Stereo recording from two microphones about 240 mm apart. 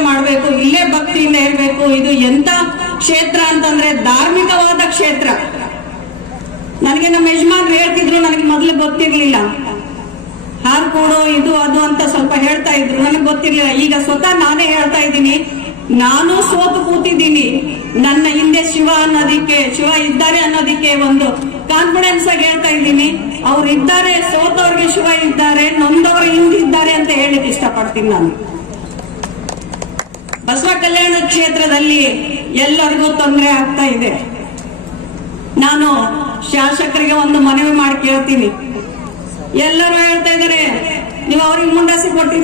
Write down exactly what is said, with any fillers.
ಮಾಡಬೇಕು, ಇಲ್ಲೇ ಭಕ್ತಿಯಿಂದ ಇರಬೇಕು. ಇದು ಎಂತ ಕ್ಷೇತ್ರ ಅಂತಂದ್ರೆ ಧಾರ್ಮಿಕವಾದ ಕ್ಷೇತ್ರ. ನನಗೆ ನಮ್ಮ ಯಜಮಾನ್ರು ಹೇಳ್ತಿದ್ರು, ನನಗೆ ಮೊದಲು ಗೊತ್ತಿರ್ಲಿಲ್ಲ. ಹಾಲು ಕೊಡೋ ಇದು ಅದು ಅಂತ ಸ್ವಲ್ಪ ಹೇಳ್ತಾ ಇದ್ರು, ನನಗೆ ಗೊತ್ತಿರ್ಲಿಲ್ಲ. ಈಗ ಸ್ವತಃ ನಾನೇ ಹೇಳ್ತಾ ಇದ್ದೀನಿ, ನಾನು ಸೋತು ಕೂತಿದ್ದೀನಿ. ನನ್ನ ಹಿಂದೆ ಶಿವ ಅನ್ನೋದಿಕ್ಕೆ, ಶಿವ ಇದ್ದಾರೆ ಅನ್ನೋದಿಕ್ಕೆ ಒಂದು ಕಾನ್ಫಿಡೆನ್ಸ್ ಆಗಿ ಹೇಳ್ತಾ ಇದ್ದೀನಿ. ಅವ್ರು ಇದ್ದಾರೆ, ಸೋತವ್ರಿಗೆ ಶಿವ ಇದ್ದಾರೆ, ನೊಂದವರು ಹಿಂದಿದ್ದಾರೆ ಅಂತ ಹೇಳಿಕ್ ಇಷ್ಟಪಡ್ತೀನಿ ನಾನು. ಬಸವ ಕಲ್ಯಾಣ ಕ್ಷೇತ್ರದಲ್ಲಿ ಎಲ್ಲರಿಗೂ ತೊಂದರೆ ಆಗ್ತಾ ಇದೆ. ನಾನು ಶಾಸಕರಿಗೆ ಒಂದು ಮನವಿ ಮಾಡಿ ಕೇಳ್ತೀನಿ. ಎಲ್ಲರೂ ಹೇಳ್ತಾ ಇದ್ದಾರೆ, ನೀವು ಅವ್ರಿಗೆ ಮುಂಡಾಸಿ ಕೊಟ್ಟಿದ್ದೀರಿ.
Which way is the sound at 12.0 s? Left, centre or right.
Right.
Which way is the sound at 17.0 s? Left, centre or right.
Right.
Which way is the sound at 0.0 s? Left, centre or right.
Right.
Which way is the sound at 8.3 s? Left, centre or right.
Right.